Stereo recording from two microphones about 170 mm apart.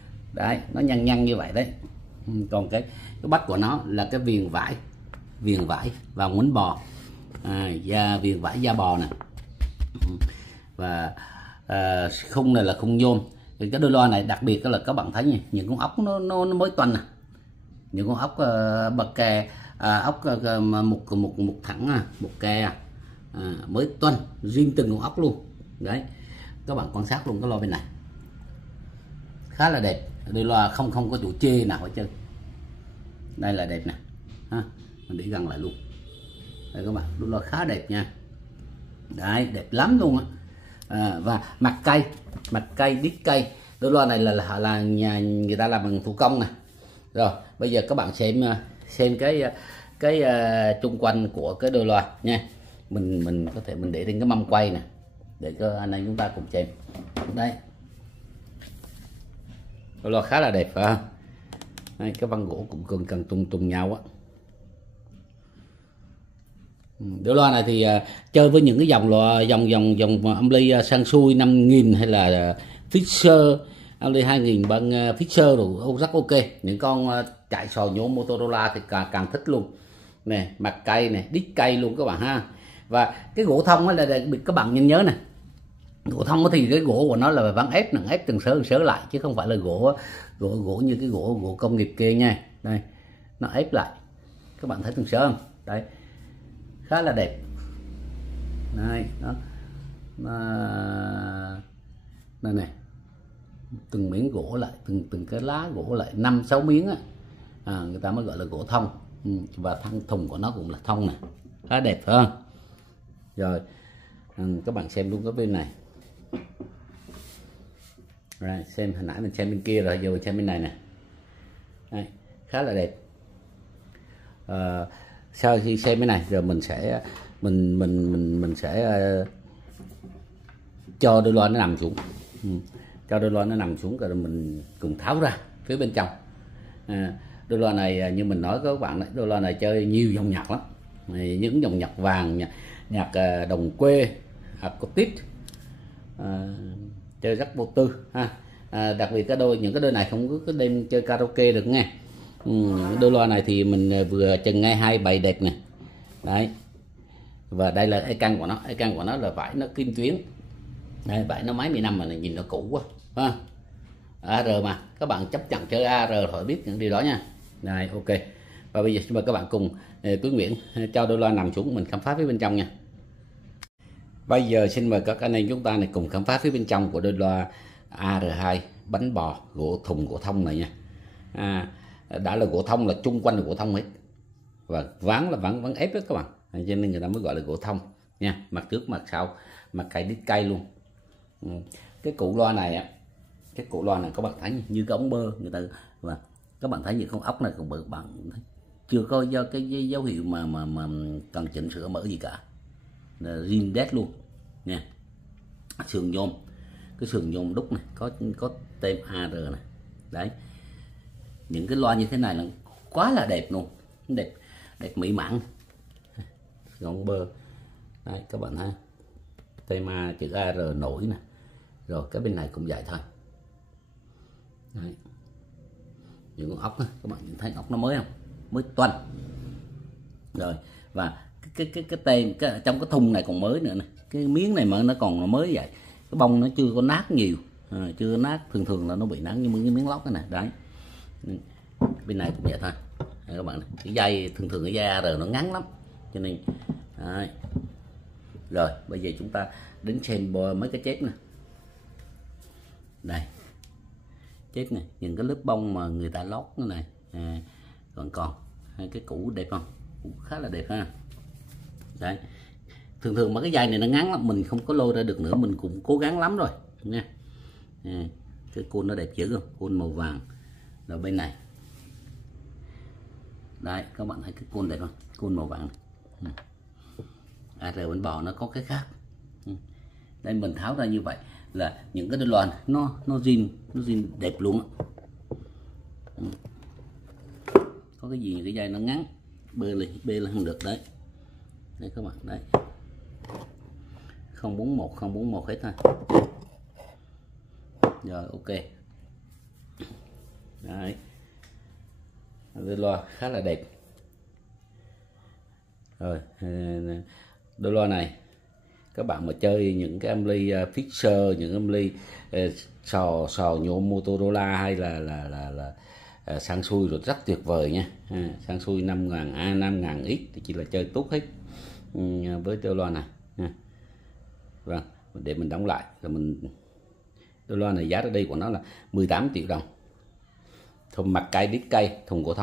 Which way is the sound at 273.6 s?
10° right (ahead or behind).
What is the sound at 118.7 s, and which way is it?
Speech, 15° right (ahead or behind).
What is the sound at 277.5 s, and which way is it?
Speech, centre (ahead or behind).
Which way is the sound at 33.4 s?
15° right (ahead or behind).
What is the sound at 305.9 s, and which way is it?
Speech, 10° right (ahead or behind).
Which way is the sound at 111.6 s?
45° right (ahead or behind).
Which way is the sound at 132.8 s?
10° right (ahead or behind).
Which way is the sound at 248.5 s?
15° right (ahead or behind).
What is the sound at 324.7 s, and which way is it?
Speech, 5° right (ahead or behind).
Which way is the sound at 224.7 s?
25° right (ahead or behind).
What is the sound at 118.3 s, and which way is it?
Speech, 20° right (ahead or behind).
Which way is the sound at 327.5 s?
5° right (ahead or behind).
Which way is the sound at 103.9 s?
25° right (ahead or behind).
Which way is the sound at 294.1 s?
Centre (ahead or behind).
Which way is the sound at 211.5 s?
10° right (ahead or behind).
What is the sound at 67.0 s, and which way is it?
Speech, 30° right (ahead or behind).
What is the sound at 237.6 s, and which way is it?
Speech, 15° right (ahead or behind).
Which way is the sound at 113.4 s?
20° right (ahead or behind).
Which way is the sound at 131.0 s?
20° right (ahead or behind).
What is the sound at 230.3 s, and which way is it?
Speech, 20° right (ahead or behind).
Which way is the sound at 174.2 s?
Centre (ahead or behind).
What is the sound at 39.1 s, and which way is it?
Speech, 15° right (ahead or behind).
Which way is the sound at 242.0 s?
10° right (ahead or behind).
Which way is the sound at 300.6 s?
10° right (ahead or behind).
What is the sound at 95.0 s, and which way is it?
Speech, 15° right (ahead or behind).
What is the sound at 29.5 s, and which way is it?
Speech, 15° right (ahead or behind).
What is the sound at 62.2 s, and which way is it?
Speech, 5° right (ahead or behind).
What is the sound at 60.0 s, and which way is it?
Speech, centre (ahead or behind).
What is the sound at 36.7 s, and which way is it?
Speech, 10° right (ahead or behind).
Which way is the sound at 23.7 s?
20° right (ahead or behind).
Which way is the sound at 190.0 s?
10° right (ahead or behind).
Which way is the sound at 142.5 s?
10° right (ahead or behind).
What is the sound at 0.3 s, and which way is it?
Speech, 10° right (ahead or behind).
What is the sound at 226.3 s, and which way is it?
Speech, 25° right (ahead or behind).